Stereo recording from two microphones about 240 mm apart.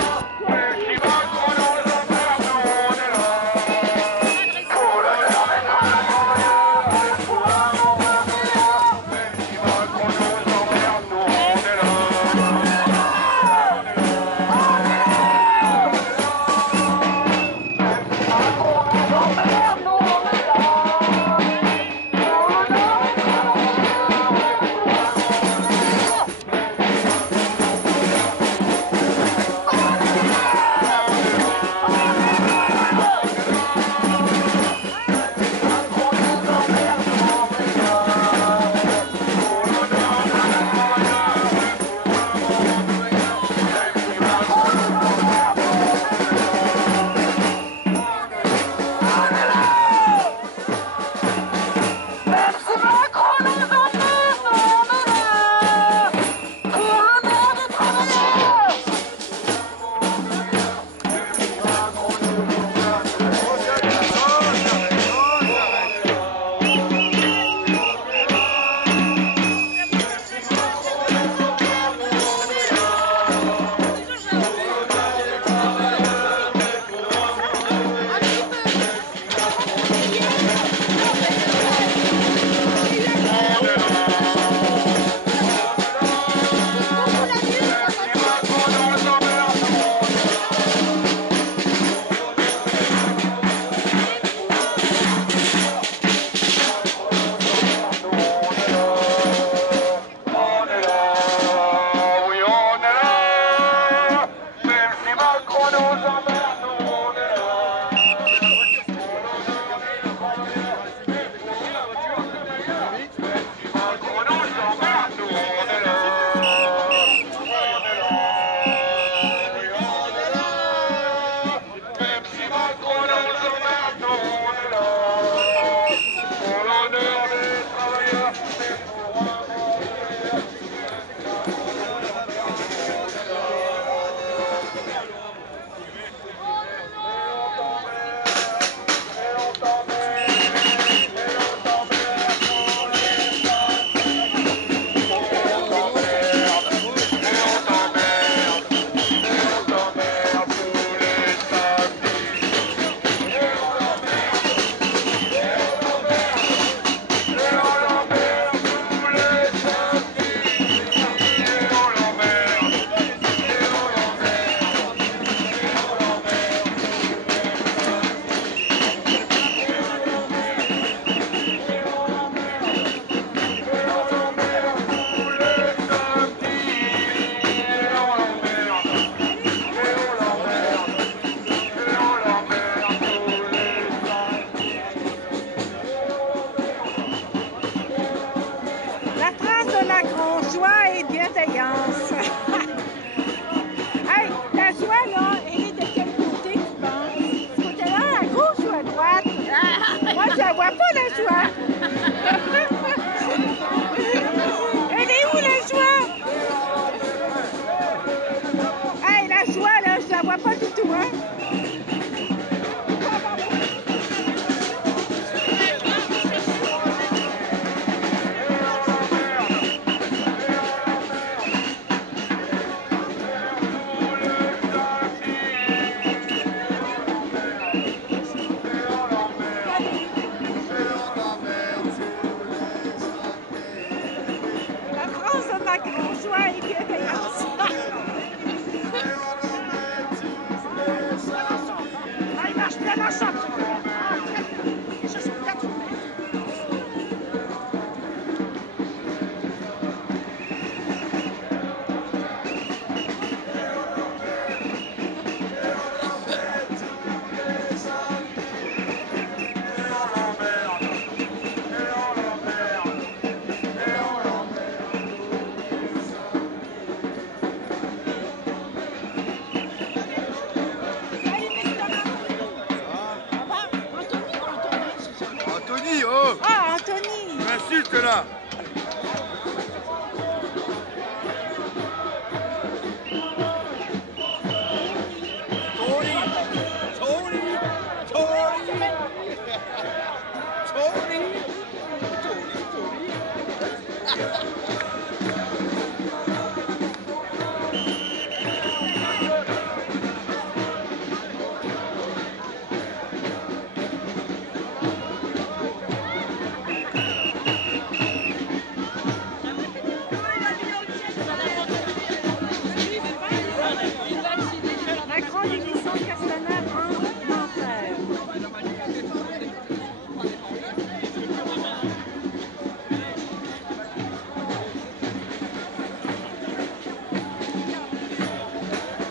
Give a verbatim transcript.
La trace de la grande joie et bienveillance. Hey, la joie, là, elle est de quel côté, tu penses? Ce côté-là, à gauche ou à droite? Moi, je la vois pas, la joie. Elle est où, la joie? Hey, la joie, là, je la vois pas du tout, hein? Joie et bienveillance. Ah, il marche bien, marche ça. Oh! Ah, Anthony! M'insulte là! Tony! Tony! Tony! Tony! Tony! Tony!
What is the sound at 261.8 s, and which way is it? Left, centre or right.
Music, centre.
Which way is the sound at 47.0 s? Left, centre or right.
Centre.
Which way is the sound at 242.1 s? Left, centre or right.
Centre.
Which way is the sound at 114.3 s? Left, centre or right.
Centre.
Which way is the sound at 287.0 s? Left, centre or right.
Centre.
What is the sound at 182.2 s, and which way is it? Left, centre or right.
Music, centre.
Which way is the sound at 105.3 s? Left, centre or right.
Centre.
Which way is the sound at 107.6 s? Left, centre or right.
Centre.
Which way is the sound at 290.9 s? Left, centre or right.
Centre.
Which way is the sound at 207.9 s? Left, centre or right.
Centre.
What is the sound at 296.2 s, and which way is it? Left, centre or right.
Music, centre.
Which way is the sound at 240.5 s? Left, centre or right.
Centre.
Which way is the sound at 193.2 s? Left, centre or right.
Centre.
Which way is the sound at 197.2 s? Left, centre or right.
Centre.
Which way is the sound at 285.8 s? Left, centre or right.
Centre.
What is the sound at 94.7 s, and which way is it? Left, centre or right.
Music, centre.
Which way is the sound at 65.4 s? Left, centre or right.
Centre.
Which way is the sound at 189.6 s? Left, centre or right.
Centre.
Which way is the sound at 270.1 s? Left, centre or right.
Centre.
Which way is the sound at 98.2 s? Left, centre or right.
Centre.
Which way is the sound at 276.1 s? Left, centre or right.
Centre.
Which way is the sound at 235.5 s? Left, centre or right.
Centre.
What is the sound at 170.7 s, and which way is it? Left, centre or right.
Music, centre.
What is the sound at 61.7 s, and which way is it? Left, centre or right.
Music, centre.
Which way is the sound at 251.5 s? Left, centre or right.
Centre.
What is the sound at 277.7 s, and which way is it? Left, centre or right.
Music, centre.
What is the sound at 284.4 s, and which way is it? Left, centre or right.
Music, centre.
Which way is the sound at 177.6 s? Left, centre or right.
Centre.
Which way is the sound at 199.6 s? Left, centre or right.
Centre.